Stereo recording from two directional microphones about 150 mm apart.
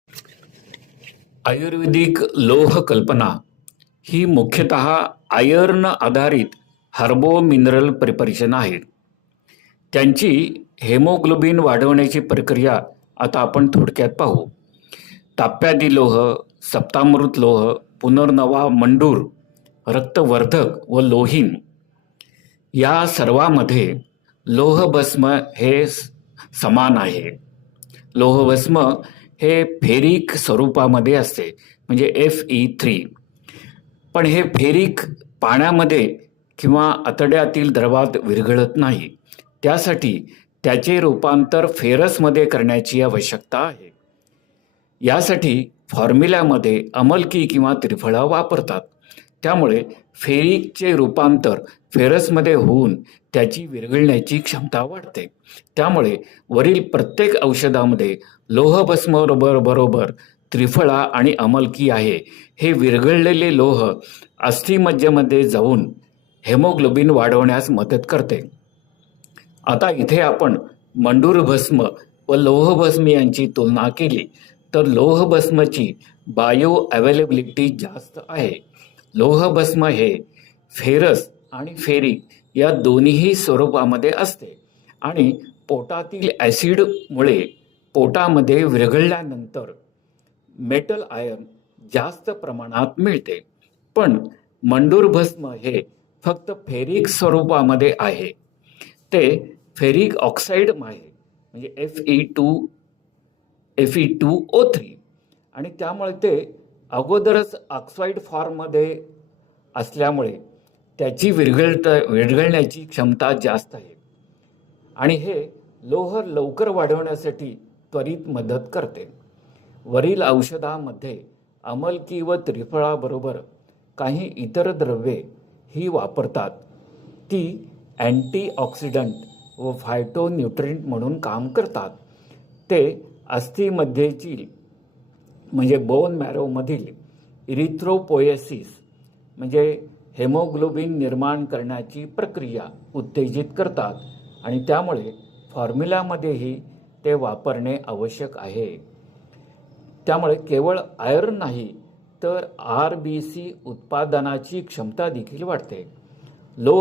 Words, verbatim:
आयुर्वेदिक लोह कल्पना ही मुख्यतः आयर्न आधारित हार्बो मिनरल प्रिपरेशन आहेत. त्यांची हेमोग्लोबिन वाढवण्याची प्रक्रिया आता आपण थोडक्यात पाहू. ताप्यादी लोह, सप्तामृत लोह, पुनर्नवा, मंडूर, रक्तवर्धक व लोहीन या सर्वांमध्ये लोहभस्म हे समान आहे. लोहभस्म हे फेरिक स्वरूपामध्ये असते, म्हणजे एफ ई थ्री. पण हे फेरिक पाण्यामध्ये किंवा आतड्यातील द्रवात विरघळत नाही. त्यासाठी त्याचे रूपांतर फेरसमध्ये करण्याची आवश्यकता आहे. यासाठी फॉर्म्युल्यामध्ये अमलकी किंवा त्रिफळा वापरतात. त्यामुळे फेरिकचे रूपांतर फेरसमध्ये होऊन त्याची विरघळण्याची क्षमता वाढते. त्यामुळे वरील प्रत्येक औषधामध्ये लोहभस्म बरोबर त्रिफळा आणि अमलकी आहे. हे विरघळलेले लोह अस्थिमज्जेमध्ये जाऊन हेमोग्लोबिन वाढवण्यास मदत करते. आता इथे आपण मंडूरभस्म व लोहभस्म यांची तुलना केली तर लोहभस्मची बायो अवेलेबिलिटी जास्त आहे. लोहभस्म हे फेरस आणि फेरिक या दोन्हीही स्वरूपामध्ये असते आणि पोटातील ॲसिडमुळे पोटामध्ये विरघळल्यानंतर मेटल आयर्न जास्त प्रमाणात मिळते. पण मंडूरभस्म हे फक्त फेरिक स्वरूपामध्ये आहे. ते फेरिक ऑक्साईड आहे, म्हणजे F E to F E two O three, आणि त्यामुळे ते अगोदरच ऑक्साईड फॉर्ममध्ये असल्यामुळे त्याची विरघळता विरघळण्याची क्षमता जास्त आहे आणि हे लोह लवकर वाढवण्यासाठी त्वरित मदत करते. वरील औषधामध्ये अमलकी व त्रिफळाबरोबर काही इतर द्रव्ये ही वापरतात. ती अँटीऑक्सिडंट व फायटोन्यूट्रिएंट म्हणून काम करतात. ते अस्थिमध्येची म्हणजे बोन मॅरोमधील इरिथ्रोपोएसिस म्हणजे हेमोग्लोबिन निर्माण करण्याची प्रक्रिया उत्तेजित करतात आणि त्यामुळे फॉर्म्युल्यामध्येही ते वापरणे आवश्यक आहे. त्यामुळे केवळ आयर्न नाही तर आर बी सी उत्पादनाची क्षमता देखील वाढते. लो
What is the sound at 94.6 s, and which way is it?
A man's voice, 40° left (ahead or behind).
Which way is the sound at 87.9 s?
20° left (ahead or behind).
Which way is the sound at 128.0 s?
40° left (ahead or behind).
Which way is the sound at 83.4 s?
25° left (ahead or behind).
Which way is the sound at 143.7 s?
35° left (ahead or behind).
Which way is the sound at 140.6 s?
15° left (ahead or behind).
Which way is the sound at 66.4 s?
45° left (ahead or behind).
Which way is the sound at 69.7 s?
25° left (ahead or behind).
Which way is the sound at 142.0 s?
40° left (ahead or behind).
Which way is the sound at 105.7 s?
40° left (ahead or behind).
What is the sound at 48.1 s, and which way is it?
Speech, 30° left (ahead or behind).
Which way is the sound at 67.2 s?
40° left (ahead or behind).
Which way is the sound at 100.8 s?
40° left (ahead or behind).